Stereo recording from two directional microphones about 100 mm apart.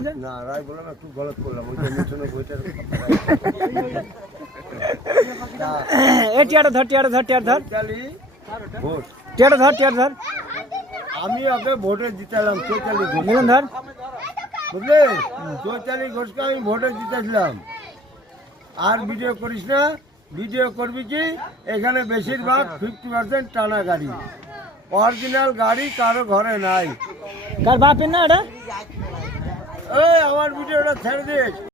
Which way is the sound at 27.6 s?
50° right (ahead or behind).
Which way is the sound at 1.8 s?
25° right (ahead or behind).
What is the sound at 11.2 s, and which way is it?
Speech, 50° right (ahead or behind).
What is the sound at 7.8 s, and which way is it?
Speech, 55° right (ahead or behind).